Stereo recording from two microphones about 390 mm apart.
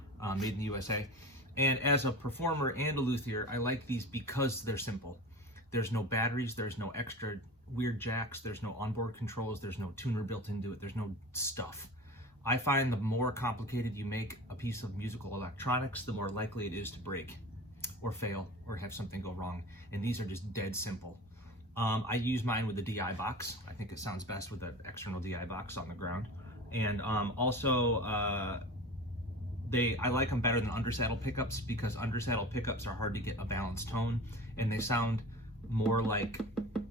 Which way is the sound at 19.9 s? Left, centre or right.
Centre.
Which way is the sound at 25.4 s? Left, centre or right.
Left.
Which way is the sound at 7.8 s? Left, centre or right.
Centre.